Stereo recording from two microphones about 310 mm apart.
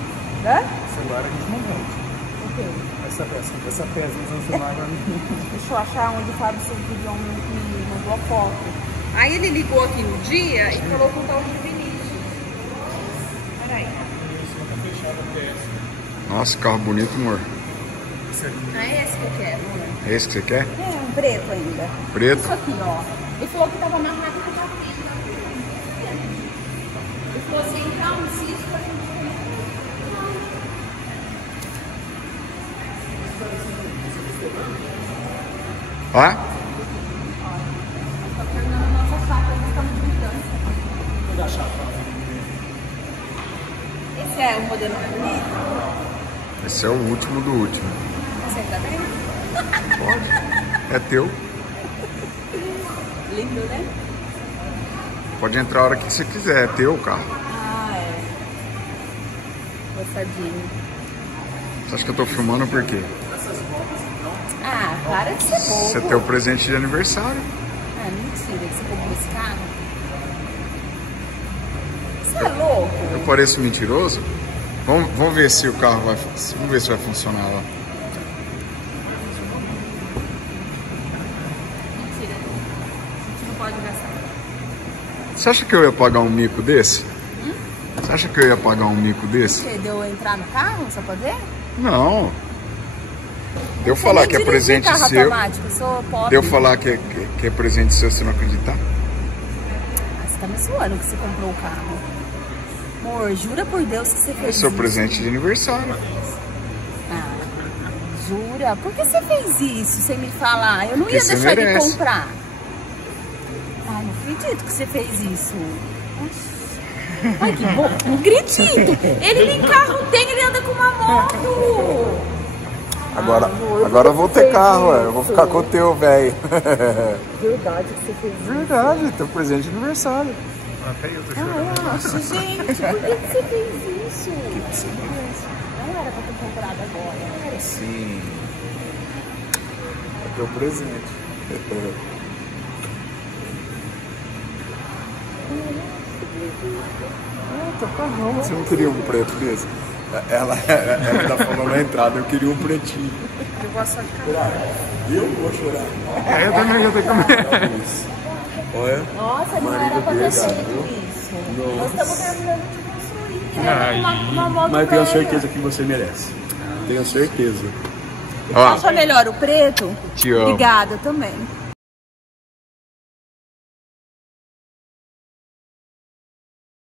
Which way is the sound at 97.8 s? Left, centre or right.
Centre.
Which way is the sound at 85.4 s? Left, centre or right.
Centre.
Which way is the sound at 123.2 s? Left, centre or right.
Centre.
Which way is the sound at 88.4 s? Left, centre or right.
Centre.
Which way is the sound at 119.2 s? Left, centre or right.
Centre.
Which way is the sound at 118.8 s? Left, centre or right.
Right.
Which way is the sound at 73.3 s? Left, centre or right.
Centre.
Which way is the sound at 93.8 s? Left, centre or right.
Centre.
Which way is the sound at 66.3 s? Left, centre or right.
Centre.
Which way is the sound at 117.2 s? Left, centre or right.
Centre.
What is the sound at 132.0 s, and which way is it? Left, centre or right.
Speech, centre.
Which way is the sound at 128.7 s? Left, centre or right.
Centre.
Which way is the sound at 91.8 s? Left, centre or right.
Centre.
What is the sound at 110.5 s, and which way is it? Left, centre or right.
A woman's voice, centre.